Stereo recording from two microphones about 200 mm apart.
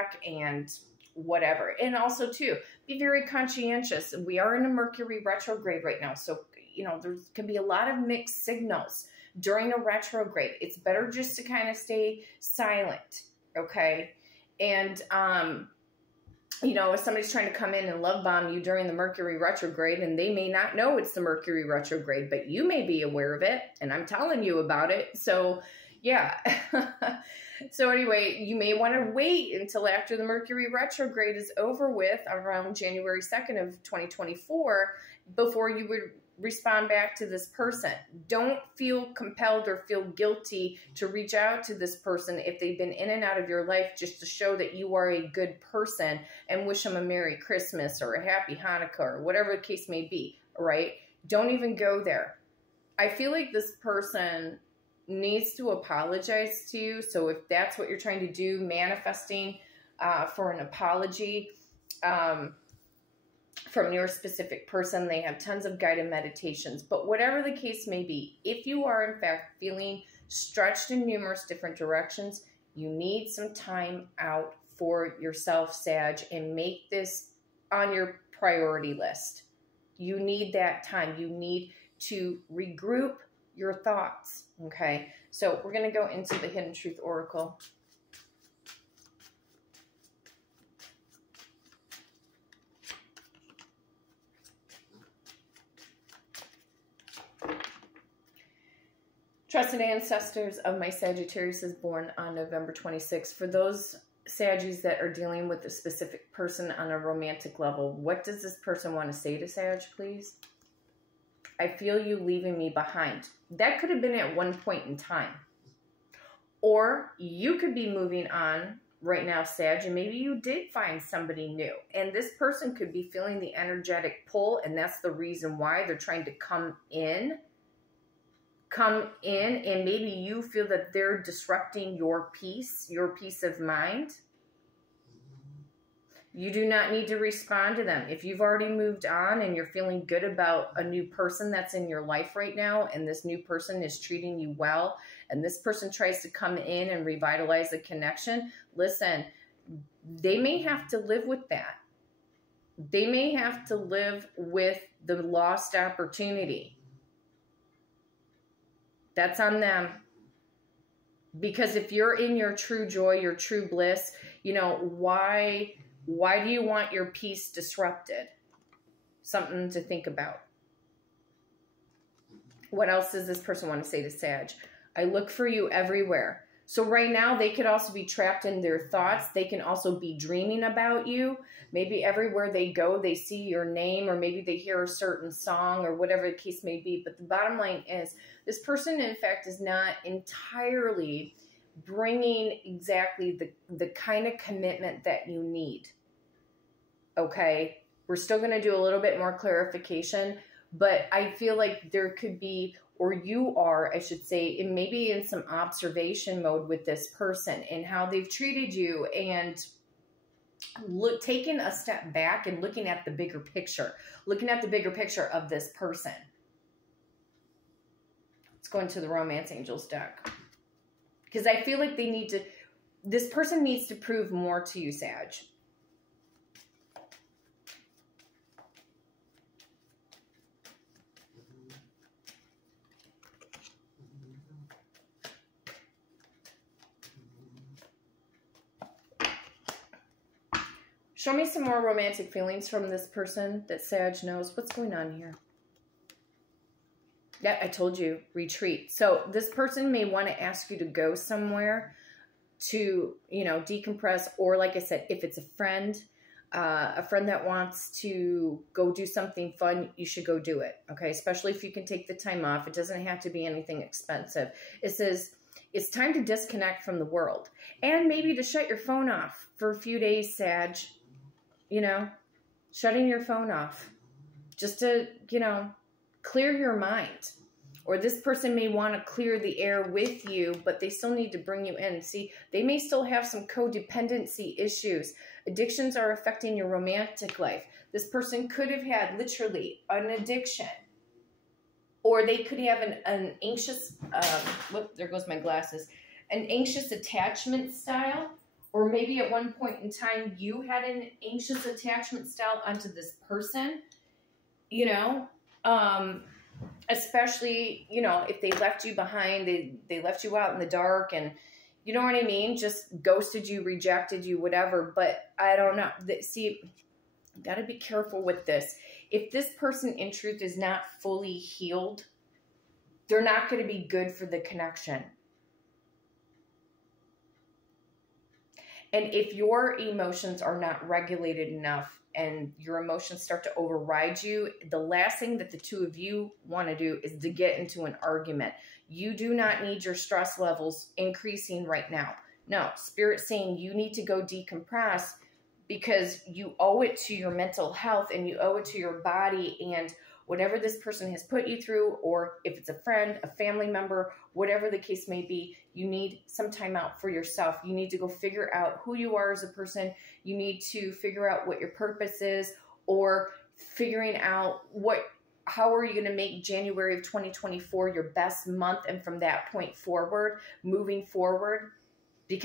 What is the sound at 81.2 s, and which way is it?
Speech, 15° left (ahead or behind).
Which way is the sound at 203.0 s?
10° right (ahead or behind).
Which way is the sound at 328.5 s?
10° right (ahead or behind).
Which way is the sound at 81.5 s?
10° right (ahead or behind).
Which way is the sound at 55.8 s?
10° right (ahead or behind).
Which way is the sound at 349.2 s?
10° right (ahead or behind).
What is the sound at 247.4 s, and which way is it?
Speech, 10° right (ahead or behind).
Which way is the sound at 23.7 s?
10° right (ahead or behind).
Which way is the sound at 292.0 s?
5° right (ahead or behind).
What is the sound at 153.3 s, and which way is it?
A woman's voice, 15° right (ahead or behind).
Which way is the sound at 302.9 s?
20° right (ahead or behind).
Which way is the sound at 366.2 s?
15° left (ahead or behind).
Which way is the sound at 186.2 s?
10° right (ahead or behind).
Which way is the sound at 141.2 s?
15° right (ahead or behind).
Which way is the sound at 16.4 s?
10° right (ahead or behind).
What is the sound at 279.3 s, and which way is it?
A woman's voice, 10° right (ahead or behind).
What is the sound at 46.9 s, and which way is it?
A woman's voice, 10° right (ahead or behind).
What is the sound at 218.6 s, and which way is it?
Speech, 10° right (ahead or behind).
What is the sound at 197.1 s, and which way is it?
A woman's voice, 10° right (ahead or behind).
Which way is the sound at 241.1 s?
10° right (ahead or behind).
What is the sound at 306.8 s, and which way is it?
A woman's voice, 10° right (ahead or behind).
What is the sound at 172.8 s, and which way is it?
Speech, 15° right (ahead or behind).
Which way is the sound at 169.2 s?
10° right (ahead or behind).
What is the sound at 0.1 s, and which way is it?
Speech, 10° right (ahead or behind).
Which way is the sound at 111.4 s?
10° right (ahead or behind).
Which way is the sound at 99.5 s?
10° right (ahead or behind).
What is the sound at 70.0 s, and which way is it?
A woman's voice, 15° right (ahead or behind).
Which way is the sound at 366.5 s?
10° right (ahead or behind).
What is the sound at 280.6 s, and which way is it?
A woman's voice, 10° right (ahead or behind).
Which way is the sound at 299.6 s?
15° right (ahead or behind).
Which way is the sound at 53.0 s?
10° right (ahead or behind).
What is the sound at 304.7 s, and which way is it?
A woman's voice, 35° right (ahead or behind).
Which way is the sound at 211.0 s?
10° right (ahead or behind).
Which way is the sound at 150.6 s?
15° right (ahead or behind).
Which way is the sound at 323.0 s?
10° right (ahead or behind).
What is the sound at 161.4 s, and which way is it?
A woman's voice, 10° right (ahead or behind).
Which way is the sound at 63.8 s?
10° right (ahead or behind).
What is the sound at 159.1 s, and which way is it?
A woman's voice, 10° right (ahead or behind).